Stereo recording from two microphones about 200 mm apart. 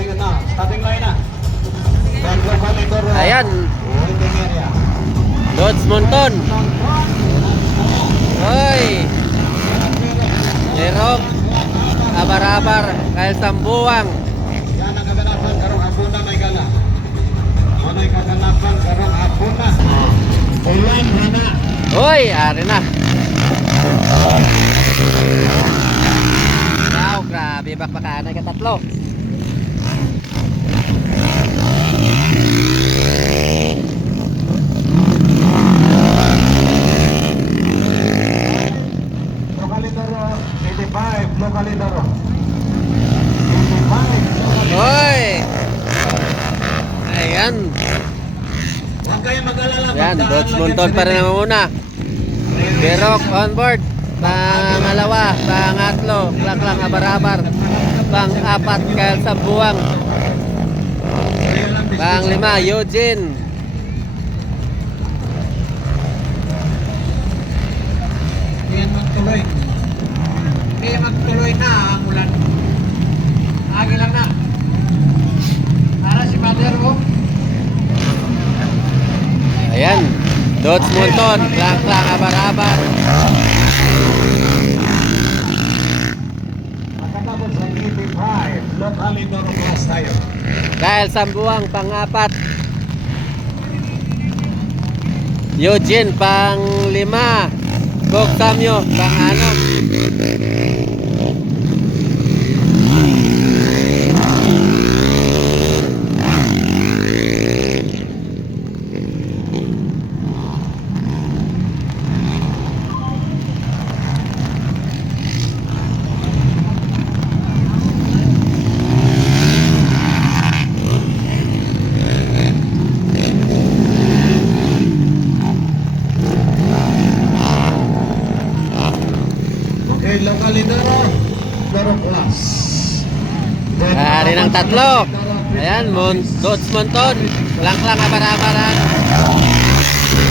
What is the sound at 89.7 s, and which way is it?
Speech, 55° left (ahead or behind).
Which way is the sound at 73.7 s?
50° left (ahead or behind).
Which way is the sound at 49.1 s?
60° left (ahead or behind).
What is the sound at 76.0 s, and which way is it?
Speech, 45° left (ahead or behind).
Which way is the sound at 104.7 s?
55° right (ahead or behind).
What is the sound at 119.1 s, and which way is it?
Vehicle, centre (ahead or behind).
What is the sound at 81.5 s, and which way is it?
Music, centre (ahead or behind).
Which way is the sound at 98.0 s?
15° right (ahead or behind).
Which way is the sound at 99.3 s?
55° right (ahead or behind).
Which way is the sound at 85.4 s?
25° left (ahead or behind).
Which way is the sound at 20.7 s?
45° left (ahead or behind).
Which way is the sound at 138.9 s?
15° right (ahead or behind).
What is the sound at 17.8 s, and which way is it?
Speech, 60° left (ahead or behind).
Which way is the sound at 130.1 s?
55° left (ahead or behind).